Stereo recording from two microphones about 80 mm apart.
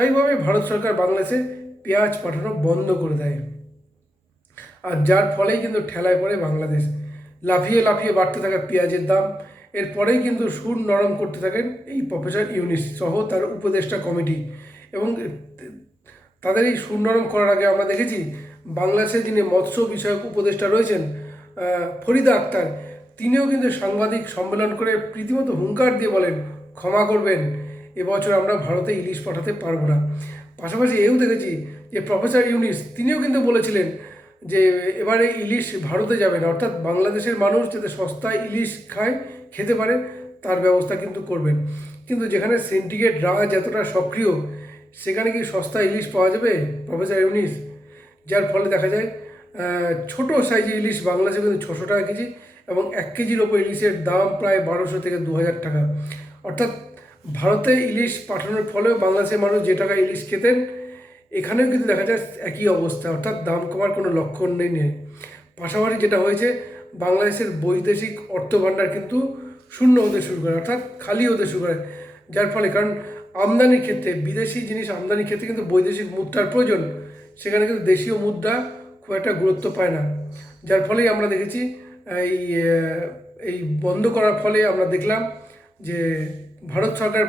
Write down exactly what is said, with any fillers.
স্থায়ীভাবে ভারত সরকার বাংলাদেশে পেঁয়াজ পাঠানো বন্ধ করে দেয়, আর যার ফলেই কিন্তু ঠেলায় পড়ে বাংলাদেশ। লাফিয়ে লাফিয়ে বাড়তে থাকা পেঁয়াজের দাম, এরপরেই কিন্তু সুর নরম করতে থাকেন এই প্রফেসর ইউনিস সহ তার উপদেষ্টা কমিটি। এবং তাদের এই সুর নরম করার আগে আমরা দেখেছি বাংলাদেশের যিনি মৎস্য বিষয়ক উপদেষ্টা রয়েছেন ফরিদা আক্তার, তিনিও কিন্তু সাংবাদিক সম্মেলন করে রীতিমতো হুঙ্কার দিয়ে বলেন ক্ষমা করবেন, এবছর আমরা ভারতে ইলিশ পাঠাতে পারবো না। পাশাপাশি এও দেখেছি যে প্রফেসর ইউনিস তিনিও কিন্তু বলেছিলেন যে এবারে ইলিশ ভারতে যাবে না, অর্থাৎ বাংলাদেশের মানুষ যাতে সস্তায় ইলিশ খায়, খেতে পারে, তার ব্যবস্থা কিন্তু করবেন। কিন্তু যেখানে সিন্ডিকেট রাজ এতটা সক্রিয়, সেখানে কি সস্তা ইলিশ পাওয়া যাবে প্রফেসর ইউনিস? যার ফলে দেখা যায় ছোটো সাইজের ইলিশ বাংলাদেশে কিন্তু ছশো টাকা কেজি, এবং এক কেজির ওপর ইলিশের দাম প্রায় বারোশো থেকে দু হাজার টাকা। অর্থাৎ ভারতে ইলিশ পাঠানোর ফলেও বাংলাদেশের মানুষ যে টাকা ইলিশ খেতেন, এখানেও কিন্তু দেখা যায় একই অবস্থা, অর্থাৎ দাম কমার কোনো লক্ষণ নেই নেই পাশাপাশি যেটা হয়েছে, বাংলাদেশের বৈদেশিক অর্থভাণ্ডার কিন্তু শূন্য হতে শুরু করে, অর্থাৎ খালি হতে শুরু করে। যার ফলে কারণ আমদানির ক্ষেত্রে, বিদেশি জিনিস আমদানির ক্ষেত্রে কিন্তু বৈদেশিক মুদ্রার প্রয়োজন, সেখানে কিন্তু দেশীয় মুদ্রা খুব একটা গুরুত্ব পায় না। যার ফলেই আমরা দেখেছি এই এই বন্ধ করার ফলে আমরা দেখলাম যে ভারত সরকার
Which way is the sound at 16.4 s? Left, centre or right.
Left.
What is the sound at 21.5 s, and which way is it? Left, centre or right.
Music, left.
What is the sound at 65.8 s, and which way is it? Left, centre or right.
A man's voice, left.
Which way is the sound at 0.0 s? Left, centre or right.
Left.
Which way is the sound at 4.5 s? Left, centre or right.
Left.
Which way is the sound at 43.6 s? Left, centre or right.
Left.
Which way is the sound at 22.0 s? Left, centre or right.
Centre.